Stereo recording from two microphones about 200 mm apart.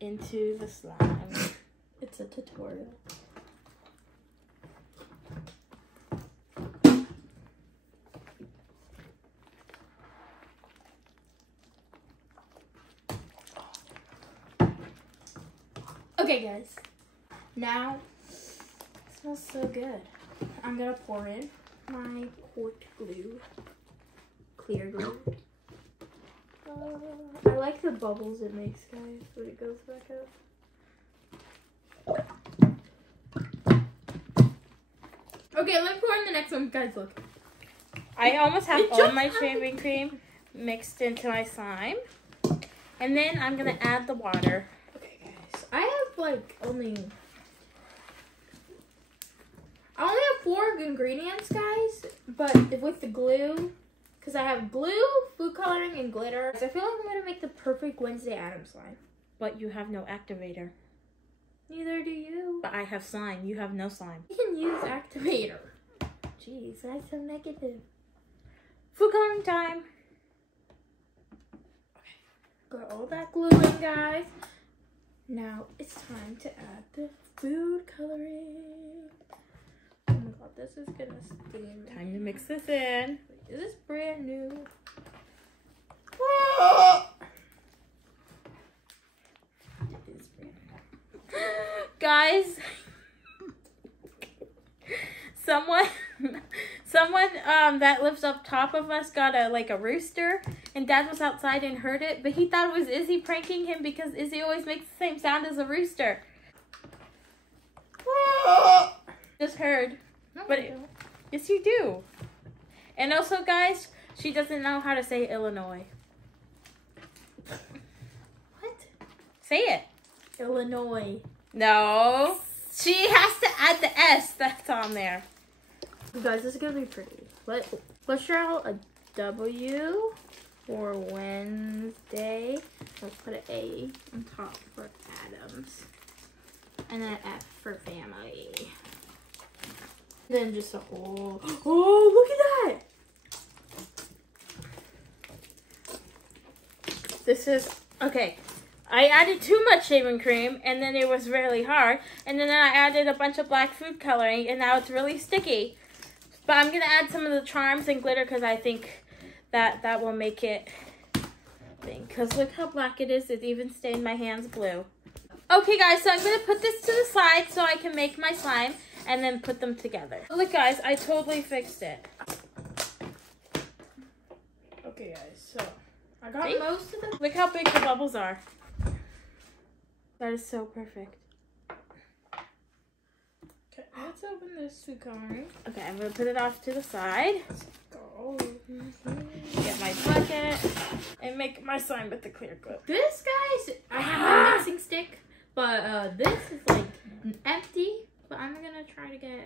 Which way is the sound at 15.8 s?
20° right (ahead or behind).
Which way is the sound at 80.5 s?
10° right (ahead or behind).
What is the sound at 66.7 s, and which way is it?
A woman's voice, 10° right (ahead or behind).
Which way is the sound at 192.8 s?
10° right (ahead or behind).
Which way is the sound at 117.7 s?
Centre (ahead or behind).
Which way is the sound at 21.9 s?
Centre (ahead or behind).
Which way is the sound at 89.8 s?
5° right (ahead or behind).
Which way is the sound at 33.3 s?
Centre (ahead or behind).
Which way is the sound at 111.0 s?
Centre (ahead or behind).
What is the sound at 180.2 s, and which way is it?
Speech, centre (ahead or behind).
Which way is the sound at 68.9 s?
Centre (ahead or behind).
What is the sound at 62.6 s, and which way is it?
A woman's voice, centre (ahead or behind).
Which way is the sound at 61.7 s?
10° right (ahead or behind).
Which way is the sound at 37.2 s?
Centre (ahead or behind).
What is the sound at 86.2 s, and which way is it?
Speech, 10° right (ahead or behind).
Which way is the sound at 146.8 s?
5° left (ahead or behind).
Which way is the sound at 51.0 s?
10° right (ahead or behind).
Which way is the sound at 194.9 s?
10° right (ahead or behind).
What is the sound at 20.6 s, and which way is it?
Speech, 15° right (ahead or behind).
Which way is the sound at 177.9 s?
Centre (ahead or behind).